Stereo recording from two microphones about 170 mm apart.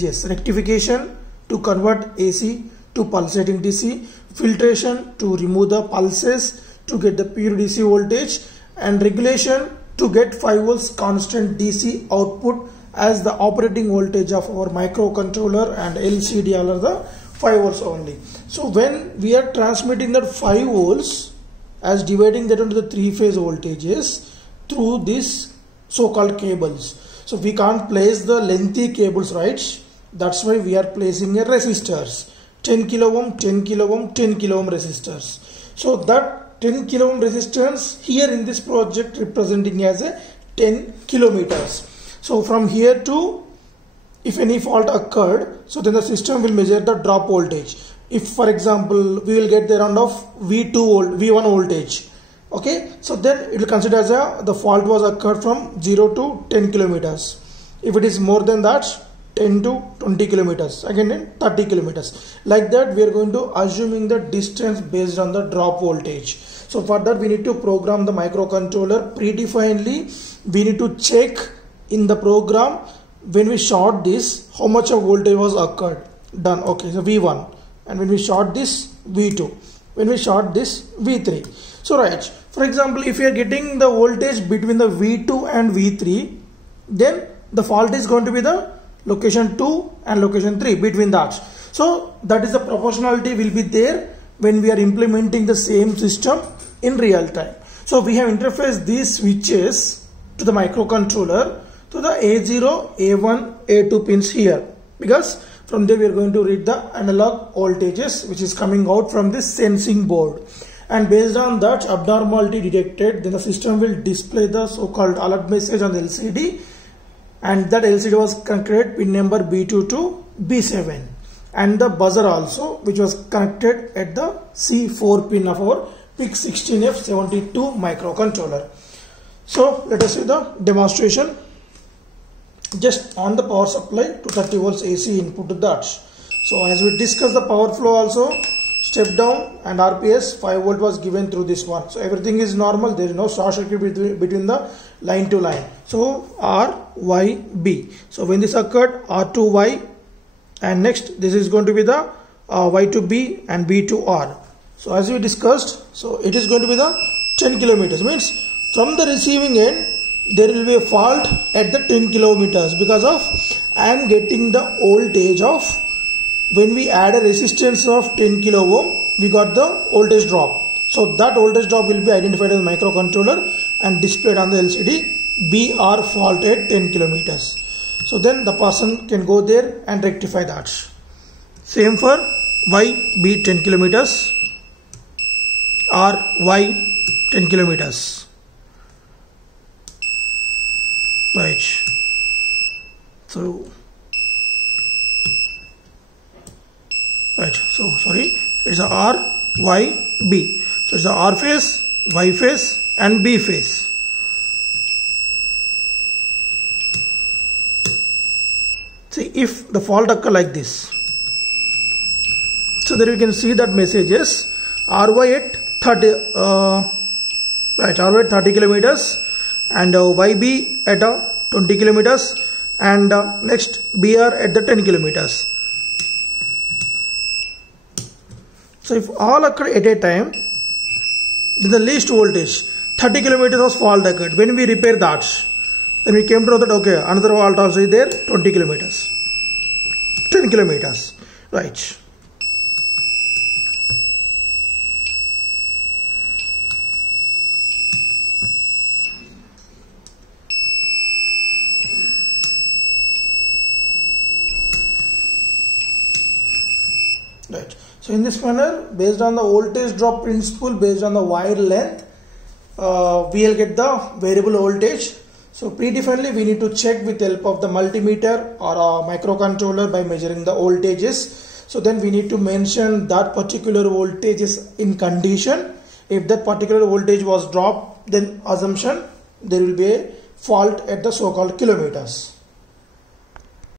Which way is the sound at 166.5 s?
30° right (ahead or behind).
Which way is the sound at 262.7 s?
5° right (ahead or behind).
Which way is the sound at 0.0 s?
20° left (ahead or behind).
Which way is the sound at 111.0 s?
25° left (ahead or behind).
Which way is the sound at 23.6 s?
25° right (ahead or behind).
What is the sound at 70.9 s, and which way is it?
Speech, 25° right (ahead or behind).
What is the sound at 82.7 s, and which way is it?
A man's voice, 5° right (ahead or behind).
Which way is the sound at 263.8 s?
20° left (ahead or behind).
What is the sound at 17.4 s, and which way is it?
A man's voice, 15° right (ahead or behind).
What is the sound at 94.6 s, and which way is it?
A man's voice, 20° left (ahead or behind).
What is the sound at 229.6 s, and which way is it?
Speech, 5° left (ahead or behind).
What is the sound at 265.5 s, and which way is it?
A man's voice, 15° right (ahead or behind).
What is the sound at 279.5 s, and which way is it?
Speech, 20° right (ahead or behind).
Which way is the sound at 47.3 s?
25° right (ahead or behind).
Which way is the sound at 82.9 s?
5° left (ahead or behind).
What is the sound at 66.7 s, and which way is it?
Speech, 15° right (ahead or behind).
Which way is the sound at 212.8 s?
Centre (ahead or behind).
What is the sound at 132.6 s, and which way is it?
Speech, 30° right (ahead or behind).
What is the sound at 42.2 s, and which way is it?
Speech, 10° right (ahead or behind).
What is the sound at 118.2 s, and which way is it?
A man's voice, 15° left (ahead or behind).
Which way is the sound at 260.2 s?
20° left (ahead or behind).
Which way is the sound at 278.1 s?
20° left (ahead or behind).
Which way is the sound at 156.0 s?
30° right (ahead or behind).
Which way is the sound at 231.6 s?
5° right (ahead or behind).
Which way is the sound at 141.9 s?
20° right (ahead or behind).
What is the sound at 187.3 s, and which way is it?
Speech, centre (ahead or behind).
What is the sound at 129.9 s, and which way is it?
Speech, 25° right (ahead or behind).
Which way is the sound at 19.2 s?
35° right (ahead or behind).